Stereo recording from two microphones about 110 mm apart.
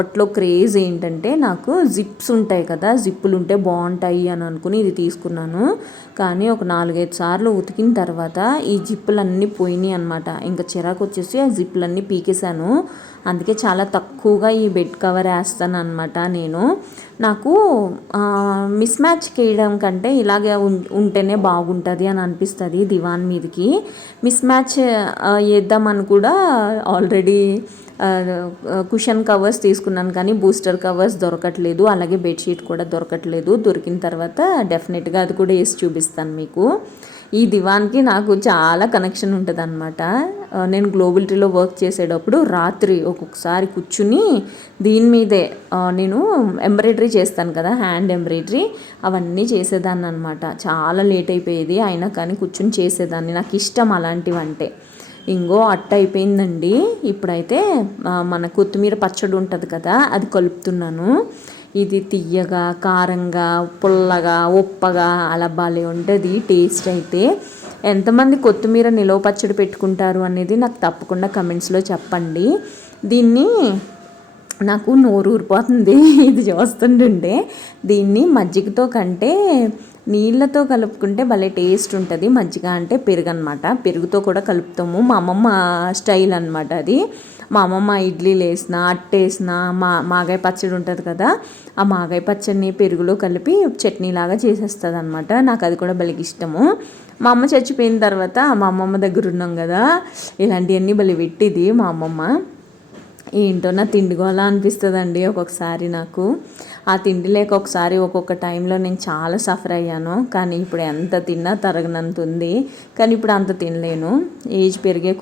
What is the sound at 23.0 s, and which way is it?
A woman's voice, 35° left (ahead or behind).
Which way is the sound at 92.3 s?
35° left (ahead or behind).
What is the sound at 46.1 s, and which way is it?
A woman's voice, 30° left (ahead or behind).